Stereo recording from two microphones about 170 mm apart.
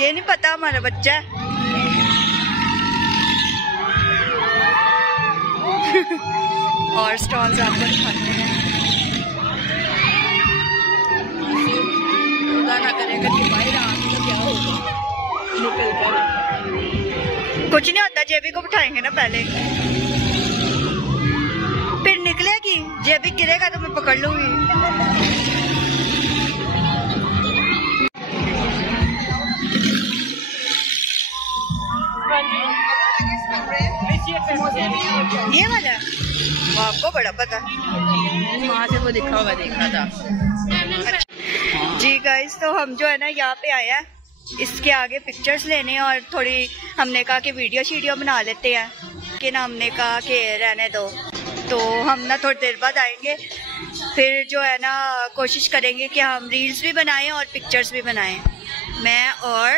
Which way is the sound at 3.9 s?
70° left (ahead or behind).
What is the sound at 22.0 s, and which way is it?
Music, 10° left (ahead or behind).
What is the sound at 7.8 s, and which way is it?
Speech, 75° left (ahead or behind).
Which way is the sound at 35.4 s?
20° left (ahead or behind).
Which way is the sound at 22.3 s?
15° left (ahead or behind).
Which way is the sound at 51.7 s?
5° left (ahead or behind).